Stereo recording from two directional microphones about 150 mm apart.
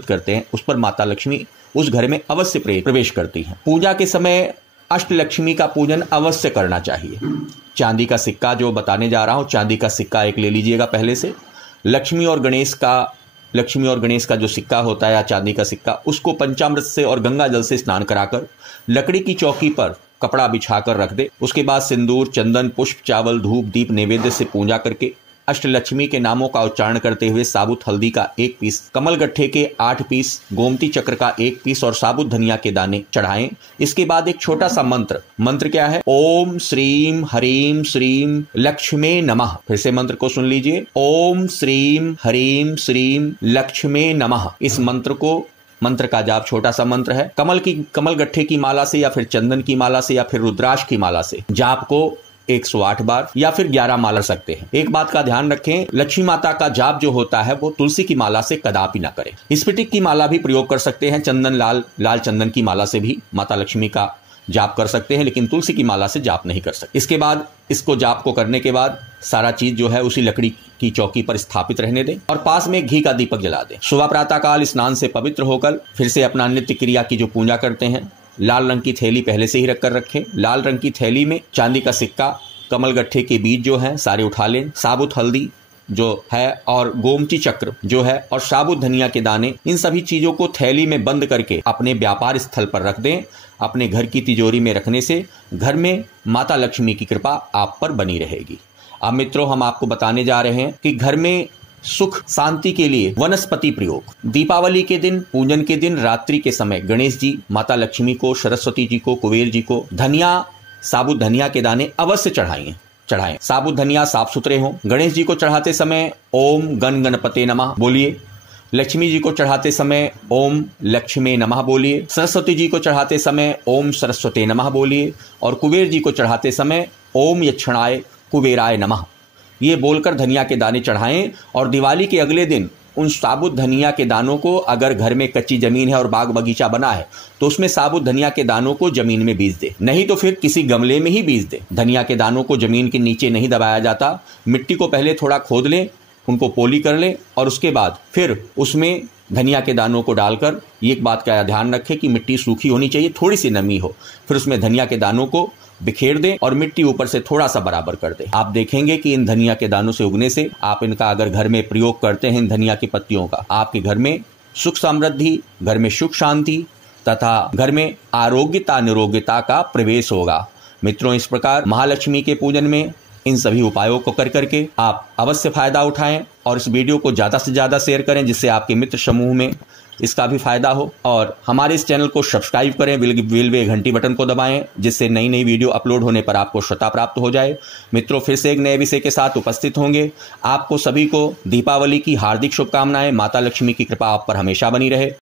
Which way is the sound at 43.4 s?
20° right (ahead or behind).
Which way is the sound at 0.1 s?
20° right (ahead or behind).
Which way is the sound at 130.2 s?
20° right (ahead or behind).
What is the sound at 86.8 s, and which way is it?
Speech, 25° right (ahead or behind).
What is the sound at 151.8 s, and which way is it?
Speech, 25° right (ahead or behind).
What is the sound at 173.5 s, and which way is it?
Speech, 20° right (ahead or behind).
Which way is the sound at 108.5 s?
20° right (ahead or behind).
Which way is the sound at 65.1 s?
25° right (ahead or behind).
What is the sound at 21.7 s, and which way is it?
Speech, 20° right (ahead or behind).